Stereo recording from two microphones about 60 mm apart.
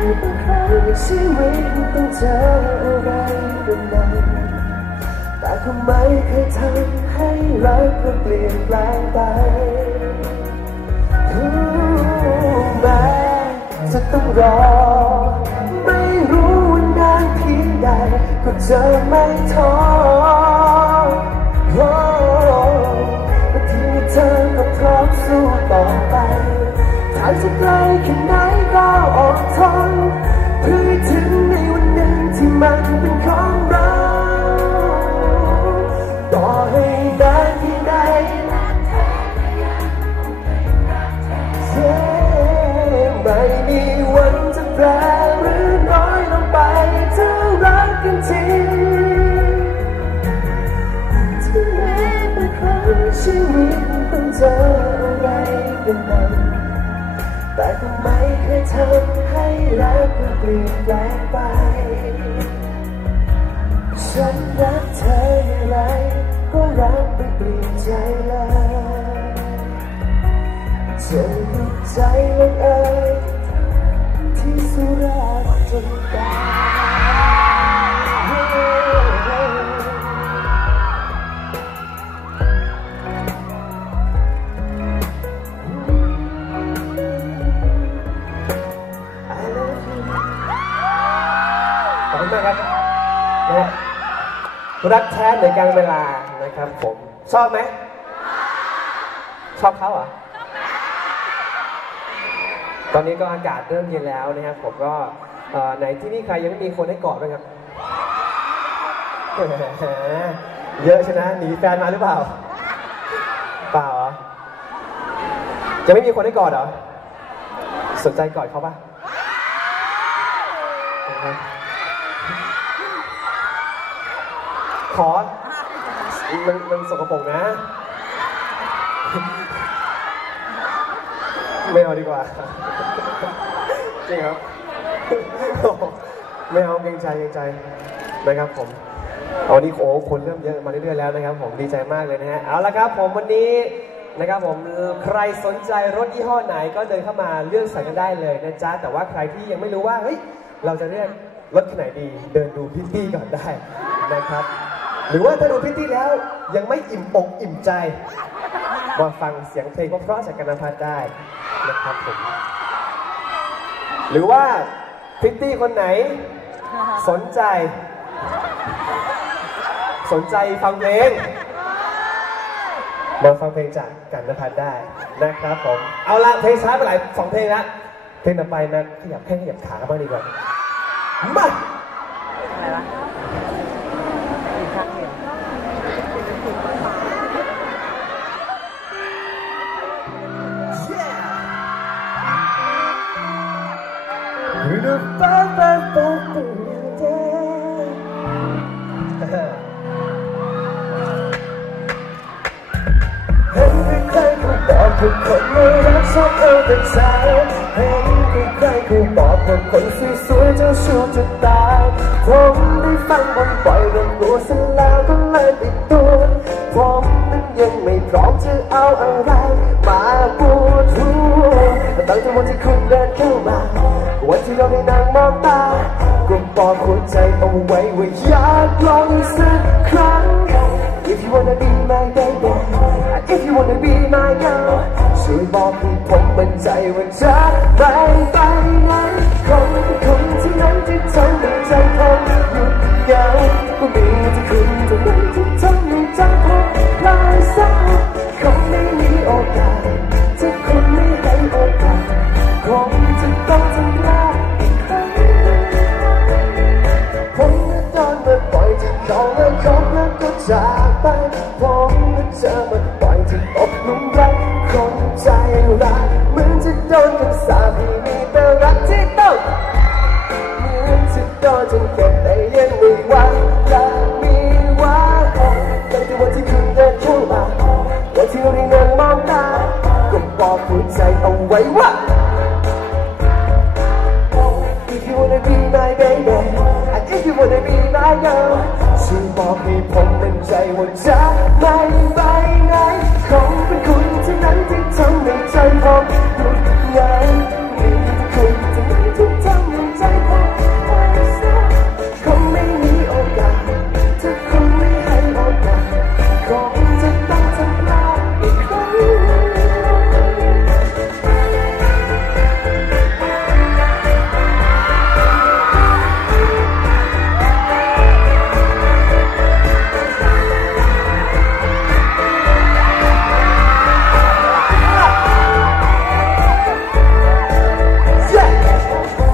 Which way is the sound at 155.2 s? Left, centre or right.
Right.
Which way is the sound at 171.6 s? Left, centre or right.
Right.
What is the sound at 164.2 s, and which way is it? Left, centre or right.
A man's voice, right.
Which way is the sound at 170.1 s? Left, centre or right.
Centre.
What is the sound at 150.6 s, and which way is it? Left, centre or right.
A man's voice, right.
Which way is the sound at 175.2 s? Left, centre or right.
Right.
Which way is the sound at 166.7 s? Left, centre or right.
Right.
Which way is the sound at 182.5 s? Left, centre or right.
Right.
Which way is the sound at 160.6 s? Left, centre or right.
Right.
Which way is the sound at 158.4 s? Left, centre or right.
Right.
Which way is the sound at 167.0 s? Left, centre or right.
Right.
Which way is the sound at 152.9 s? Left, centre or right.
Right.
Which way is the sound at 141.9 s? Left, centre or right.
Right.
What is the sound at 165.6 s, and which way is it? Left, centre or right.
A woman's voice, right.